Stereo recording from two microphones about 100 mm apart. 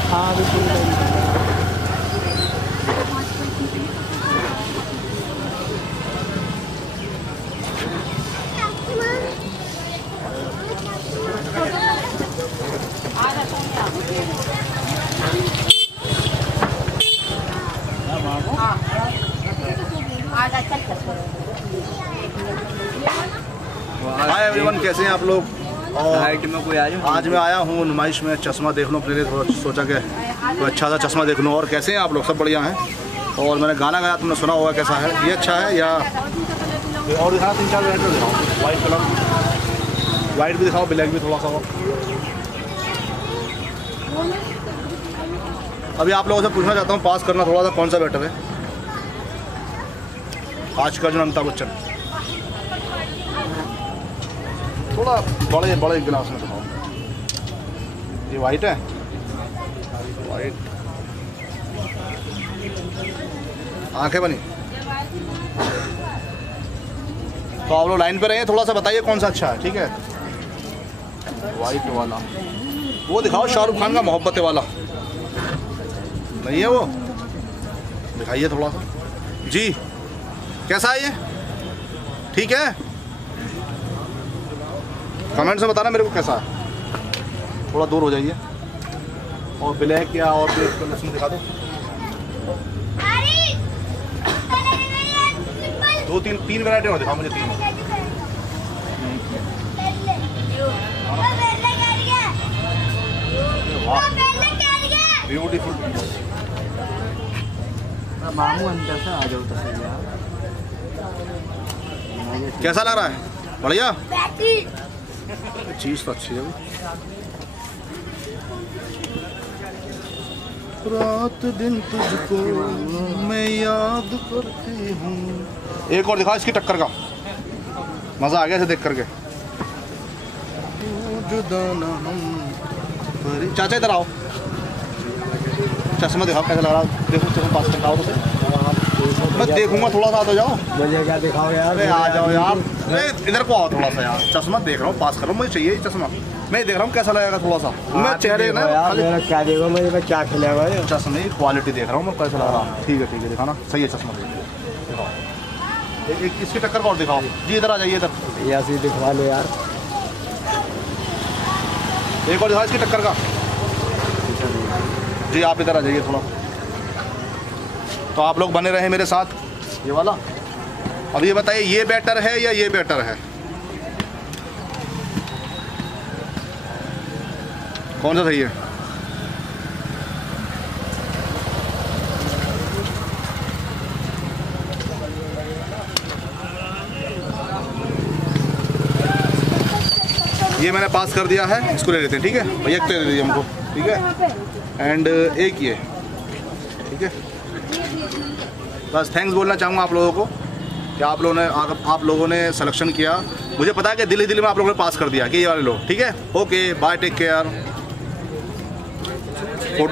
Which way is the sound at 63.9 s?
Centre (ahead or behind).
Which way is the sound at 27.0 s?
Centre (ahead or behind).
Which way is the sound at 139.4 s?
5° left (ahead or behind).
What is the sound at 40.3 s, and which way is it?
Speech, centre (ahead or behind).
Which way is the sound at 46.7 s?
5° left (ahead or behind).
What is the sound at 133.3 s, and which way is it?
Speech, 5° left (ahead or behind).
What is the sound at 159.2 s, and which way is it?
Speech, 45° left (ahead or behind).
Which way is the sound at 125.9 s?
10° left (ahead or behind).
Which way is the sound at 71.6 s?
5° right (ahead or behind).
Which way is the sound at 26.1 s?
20° right (ahead or behind).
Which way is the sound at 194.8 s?
5° left (ahead or behind).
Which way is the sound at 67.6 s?
5° left (ahead or behind).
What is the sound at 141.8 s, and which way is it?
A man's voice, centre (ahead or behind).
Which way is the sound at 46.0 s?
Centre (ahead or behind).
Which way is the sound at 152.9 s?
30° left (ahead or behind).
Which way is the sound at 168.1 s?
Centre (ahead or behind).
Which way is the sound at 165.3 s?
10° left (ahead or behind).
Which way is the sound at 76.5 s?
Centre (ahead or behind).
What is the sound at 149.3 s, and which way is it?
Speech, 15° right (ahead or behind).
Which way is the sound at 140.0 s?
5° left (ahead or behind).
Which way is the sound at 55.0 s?
15° left (ahead or behind).